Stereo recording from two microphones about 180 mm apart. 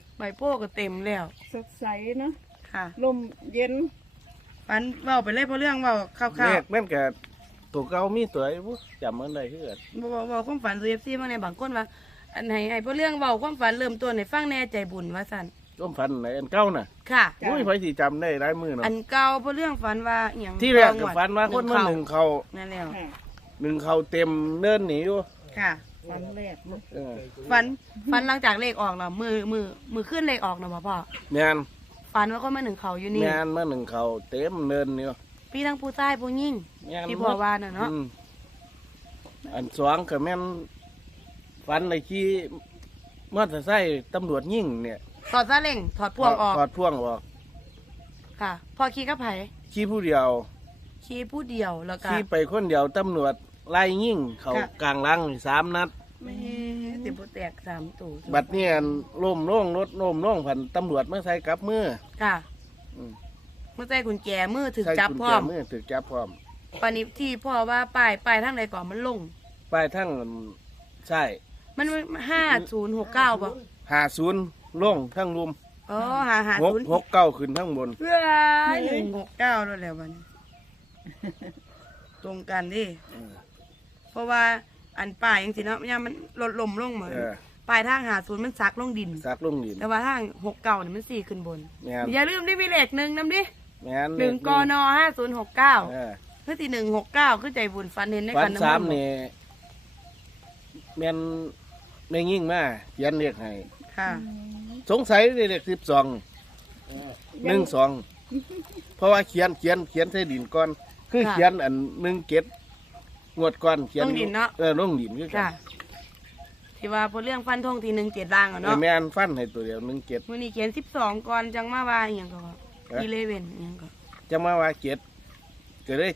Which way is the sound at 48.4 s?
Centre (ahead or behind).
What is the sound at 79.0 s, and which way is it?
Speech, 5° right (ahead or behind).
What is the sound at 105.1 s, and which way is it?
Speech, centre (ahead or behind).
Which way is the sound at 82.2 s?
Centre (ahead or behind).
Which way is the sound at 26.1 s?
45° right (ahead or behind).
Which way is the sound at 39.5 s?
Centre (ahead or behind).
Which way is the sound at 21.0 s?
Centre (ahead or behind).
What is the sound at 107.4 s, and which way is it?
Speech, centre (ahead or behind).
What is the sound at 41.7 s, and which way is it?
Speech, 5° left (ahead or behind).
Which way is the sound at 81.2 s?
45° right (ahead or behind).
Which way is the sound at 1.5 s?
45° right (ahead or behind).